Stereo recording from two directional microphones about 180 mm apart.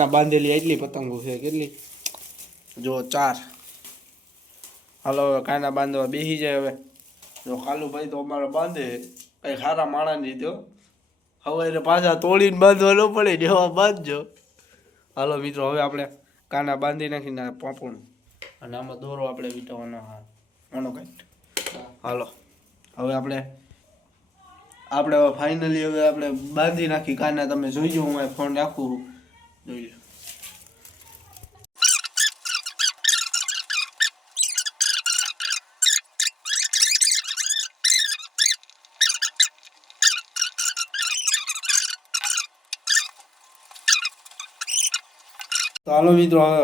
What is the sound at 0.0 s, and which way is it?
Speech, 45° right (ahead or behind).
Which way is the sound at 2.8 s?
25° right (ahead or behind).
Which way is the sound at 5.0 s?
5° right (ahead or behind).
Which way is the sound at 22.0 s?
5° right (ahead or behind).